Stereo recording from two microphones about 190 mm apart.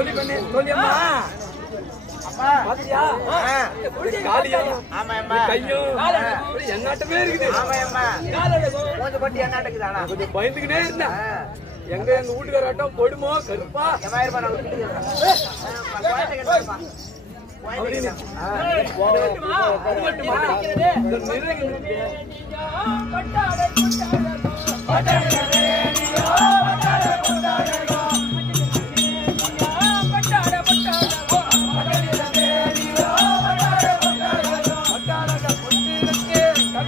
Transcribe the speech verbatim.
என்னாட்டமே இருக்குது. கொஞ்சம் பயந்துக்கிட்டே இருந்தேன். எங்க எங்க வீட்டுக்காராட்டம் போடுமோ கருப்பா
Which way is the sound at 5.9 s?
5° left (ahead or behind).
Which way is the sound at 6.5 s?
10° right (ahead or behind).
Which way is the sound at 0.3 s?
10° right (ahead or behind).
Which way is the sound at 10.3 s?
10° right (ahead or behind).